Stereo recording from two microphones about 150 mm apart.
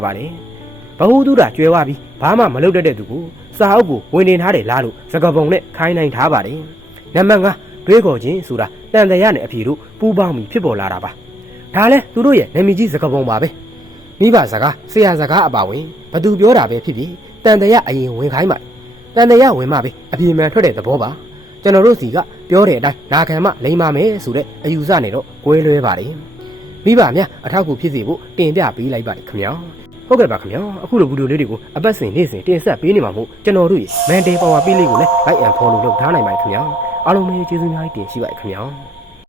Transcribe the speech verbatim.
ပါလေဘဟုတုဒကျွဲဝါပြီးဘာမှမလုပ်တတ်တဲ့သူကိုစာအုပ်ကိုဝင်နေထားတယ်လားလို့စကားပုံနဲ့ခိုင်းနိုင်ထားပါတယ်နံပါတ်ငါတွေးခေါ်ခြင်းဆိုတာတန်တရားနဲ့အဖြေတို့ပူးပေါင်းပြီးဖြစ်ပေါ်လာတာပါဒါလဲသူတို့ရဲ့နာမည်ကြီးစကားပုံပါပဲမိဘစကားဆရာစကားအပါဝင်ဘသူပြောတာပဲဖြစ်ဖြစ်တန်တရားအရင်ဝင်ခိုင်းပါတန်တရားဝင်မှပဲအပြေမှန်ထွက်တဲ့သဘောပါကျွန်တော်တို့စီကပြောတဲ့အတိုင်းနာခံမှလိမ္မာမယ်ဆိုတဲ့အယူဆနဲ့တော့ကွဲလွဲပါတယ်မိဘများအထောက်အကူဖြစ်စေဖို့တင်ပြပေးလိုက်ပါတယ်ခင်ဗျာဟုတ်ကဲ့ပါခင်ဗျာအခုလိုဗီဒီယိုလေးတွေကိုအပတ်စဉ်နေ့စဉ်တင်ဆက်ပေးနေမှာမို့ကျွန်တော်တို့ရဲ့ Mental Power ပေးလေးကိုလည်း Like and Follow လုပ်ထားနိုင်ပါတယ်ခင်ဗျာအားလုံးပဲကျေးဇူးများတင်ရှိပါတယ်ခင်ဗျာ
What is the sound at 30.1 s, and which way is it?
Speech, 15° right (ahead or behind).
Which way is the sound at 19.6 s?
25° right (ahead or behind).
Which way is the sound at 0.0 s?
20° right (ahead or behind).